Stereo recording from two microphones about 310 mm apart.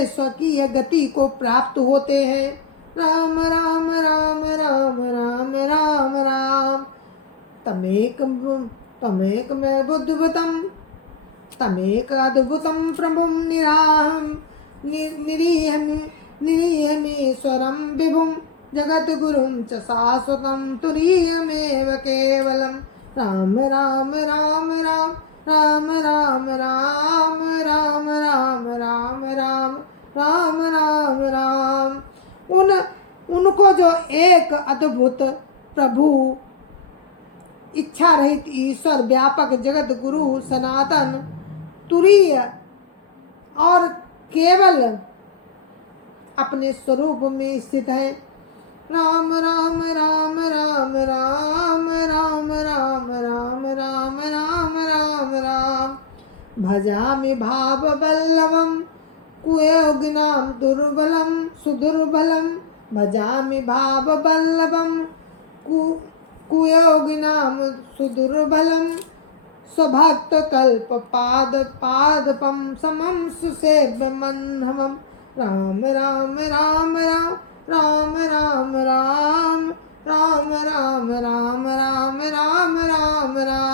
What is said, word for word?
स्वकीय गति को प्राप्त होते हैं। राम राम राम राम राम राम राम तमेक तमेक में बुद्धवतम तमेक अद्भुतम प्रभुम निराहम निरीहम निरीहमेश्वरम विभुम जगत गुरुम च शाश्वतम तुरीयमेव केवलम। राम राम राम राम राम राम राम राम राम राम राम राम राम राम उन उनको जो एक अद्भुत प्रभु, इच्छा रहित ईश्वर, व्यापक जगत गुरु, सनातन, तुरीय और केवल अपने स्वरूप में स्थित है। राम राम राम राम राम राम राम राम राम राम राम राम भजामि भाव वल्लभम कुयोगिनां दुर्बलम सुदुर्बलम भजामि भाव वल्लभम कु कुयोगिनां सुदुर्बलम स्वभक्त कल्प पाद पादपम समम सुसेव्यमन्हमम। राम राम राम राम राम राम राम राम राम राम राम राम राम राम।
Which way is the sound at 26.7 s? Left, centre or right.
Centre.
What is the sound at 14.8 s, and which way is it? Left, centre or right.
A woman's voice, centre.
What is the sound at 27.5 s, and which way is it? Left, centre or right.
Music, centre.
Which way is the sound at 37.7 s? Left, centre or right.
Centre.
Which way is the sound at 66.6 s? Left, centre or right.
Centre.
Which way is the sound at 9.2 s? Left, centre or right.
Centre.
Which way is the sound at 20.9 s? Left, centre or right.
Centre.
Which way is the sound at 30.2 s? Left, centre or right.
Centre.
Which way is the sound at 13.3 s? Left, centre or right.
Centre.